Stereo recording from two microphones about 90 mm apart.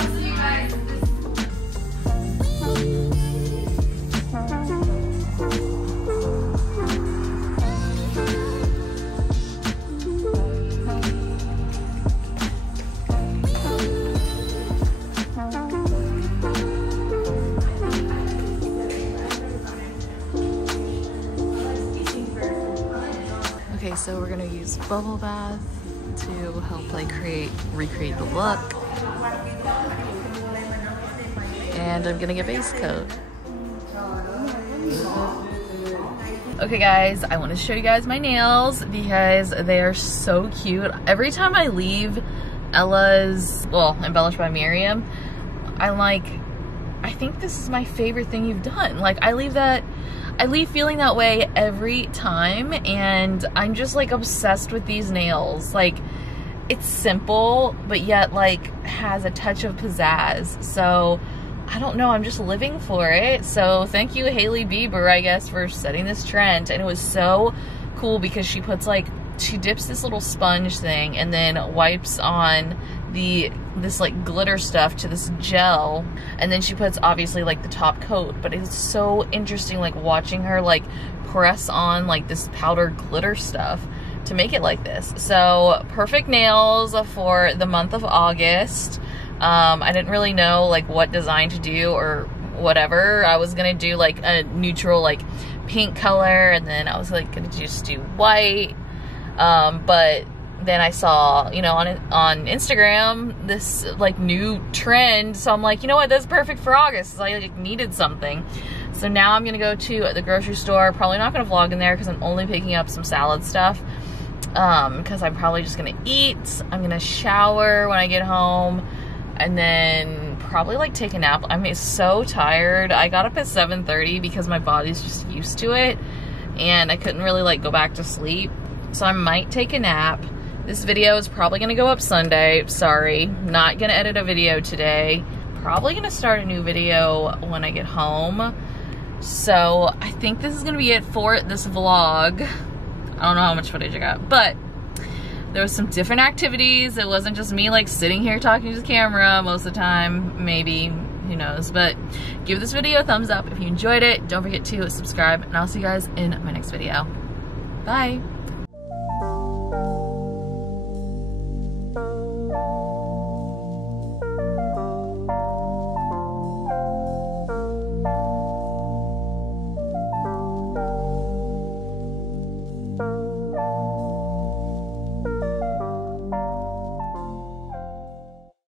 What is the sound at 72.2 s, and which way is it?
Speech, 15° left (ahead or behind).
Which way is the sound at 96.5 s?
10° left (ahead or behind).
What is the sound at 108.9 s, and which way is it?
Speech, 20° left (ahead or behind).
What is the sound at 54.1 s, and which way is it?
Speech, 15° left (ahead or behind).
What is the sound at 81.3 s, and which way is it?
Speech, 5° right (ahead or behind).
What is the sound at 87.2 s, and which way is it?
Speech, 15° left (ahead or behind).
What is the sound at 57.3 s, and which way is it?
Speech, 30° right (ahead or behind).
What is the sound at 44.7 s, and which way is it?
Vehicle, 20° left (ahead or behind).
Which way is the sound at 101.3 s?
10° left (ahead or behind).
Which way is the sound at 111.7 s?
15° left (ahead or behind).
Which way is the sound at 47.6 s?
15° left (ahead or behind).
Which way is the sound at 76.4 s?
15° left (ahead or behind).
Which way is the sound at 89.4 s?
15° left (ahead or behind).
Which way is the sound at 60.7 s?
15° left (ahead or behind).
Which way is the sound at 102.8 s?
Centre (ahead or behind).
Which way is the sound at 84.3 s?
15° left (ahead or behind).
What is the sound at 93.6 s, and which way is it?
Speech, centre (ahead or behind).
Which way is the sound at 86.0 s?
Centre (ahead or behind).